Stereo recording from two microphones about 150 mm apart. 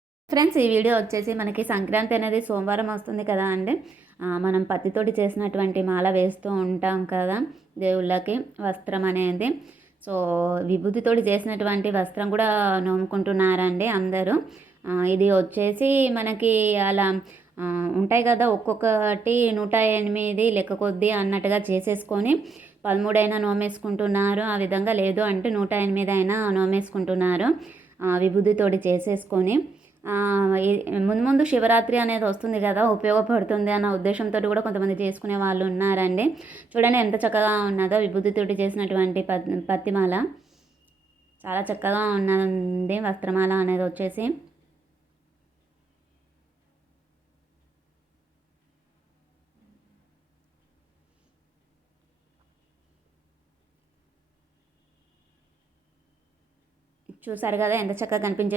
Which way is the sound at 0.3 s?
25° right (ahead or behind).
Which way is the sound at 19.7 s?
15° right (ahead or behind).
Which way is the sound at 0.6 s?
10° right (ahead or behind).